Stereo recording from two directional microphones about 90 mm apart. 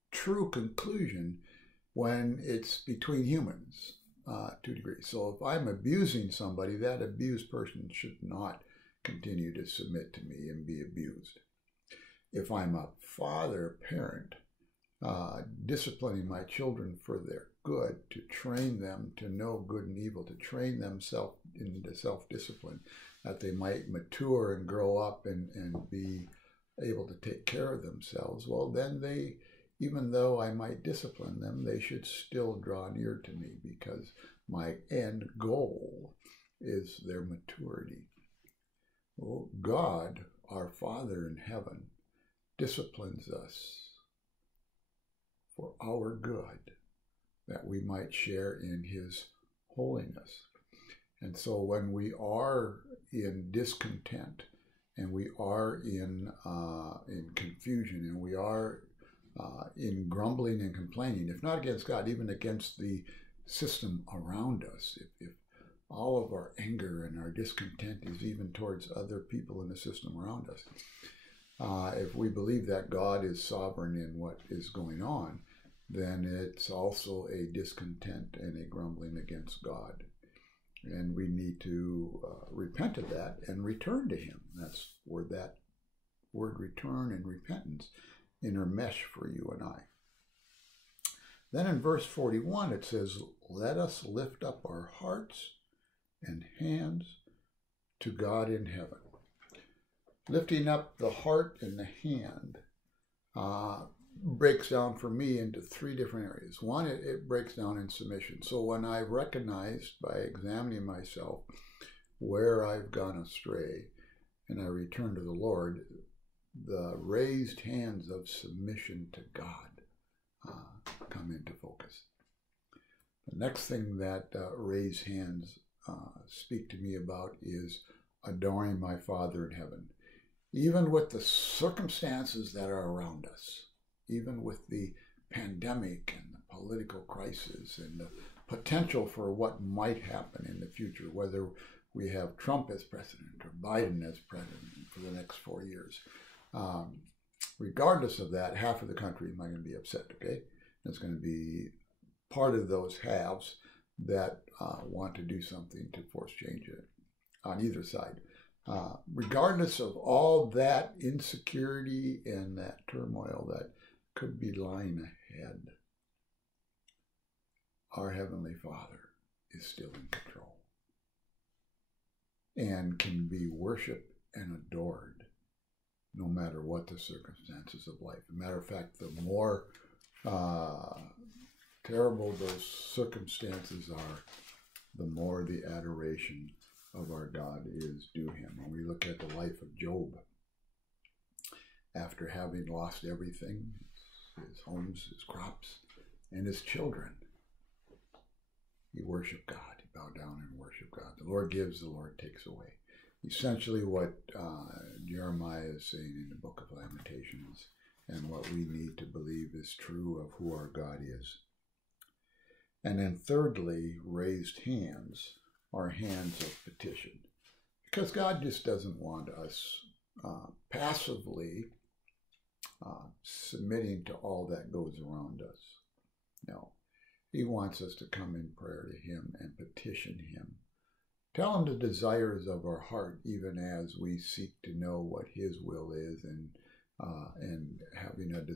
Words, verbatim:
true conclusion when it's between humans uh, to a degree. So if I'm abusing somebody, that abused person should not continue to submit to me and be abused. If I'm a father, parent, uh, disciplining my children for their good, to train them to know good and evil, to train them self into self-discipline, that they might mature and grow up and, and be able to take care of themselves, well, then they, even though I might discipline them, they should still draw near to me, because my end goal is their maturity. Well, God, our Father in heaven, disciplines us for our good, that we might share in his holiness. And so when we are in discontent, and we are in uh, in confusion, and we are uh, in grumbling and complaining, if not against God, even against the system around us, if, if all of our anger and our discontent is even towards other people in the system around us, uh, if we believe that God is sovereign in what is going on, then it's also a discontent and a grumbling against God. And we need to uh, repent of that and return to him. That's where that word return and repentance intermesh for you and I. Then in verse forty-one it says, let us lift up our hearts and hands to God in heaven. Lifting up the heart and the hand uh, breaks down for me into three different areas. One, it, it breaks down in submission. So when I recognized by examining myself where I've gone astray and I return to the Lord, the raised hands of submission to God uh, come into focus. The next thing that uh, raised hands uh, speak to me about is adoring my Father in heaven. Even with the circumstances that are around us, even with the pandemic and the political crisis and the potential for what might happen in the future, whether we have Trump as president or Biden as president for the next four years. Um, regardless of that, half of the country is not going to be upset, okay? It's going to be part of those halves that uh, want to do something to force change it on either side. Uh, regardless of all that insecurity and that turmoil that could be lying ahead, our Heavenly Father is still in control and can be worshiped and adored no matter what the circumstances of life. As a matter of fact, the more uh, terrible those circumstances are, the more the adoration of our God is due him. When we look at the life of Job, after having lost everything, his homes, his crops, and his children, he worshiped God. He bowed down and worshiped God. The Lord gives, the Lord takes away. Essentially what uh, Jeremiah is saying in the book of Lamentations, and what we need to believe is true of who our God is. And then thirdly, raised hands are hands of petition. Because God just doesn't want us uh, passively uh, submitting to all that goes around us. No, he wants us to come in prayer to him and petition him. Tell him the desires of our heart, even as we seek to know what his will is, and uh, and having a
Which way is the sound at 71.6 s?
20° left (ahead or behind).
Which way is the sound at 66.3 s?
20° left (ahead or behind).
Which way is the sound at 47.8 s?
20° left (ahead or behind).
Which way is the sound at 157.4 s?
20° left (ahead or behind).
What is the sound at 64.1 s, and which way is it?
Speech, 25° left (ahead or behind).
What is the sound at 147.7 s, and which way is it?
Speech, 20° left (ahead or behind).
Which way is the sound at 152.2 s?
15° left (ahead or behind).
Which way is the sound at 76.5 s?
15° left (ahead or behind).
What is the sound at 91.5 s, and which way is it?
Speech, 20° left (ahead or behind).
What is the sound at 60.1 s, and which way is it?
Speech, 20° left (ahead or behind).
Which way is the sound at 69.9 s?
30° left (ahead or behind).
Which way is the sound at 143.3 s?
20° left (ahead or behind).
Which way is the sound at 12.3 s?
20° left (ahead or behind).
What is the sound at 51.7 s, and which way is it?
Speech, 20° left (ahead or behind).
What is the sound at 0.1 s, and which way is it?
Speech, 20° left (ahead or behind).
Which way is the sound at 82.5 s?
20° left (ahead or behind).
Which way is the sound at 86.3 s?
20° left (ahead or behind).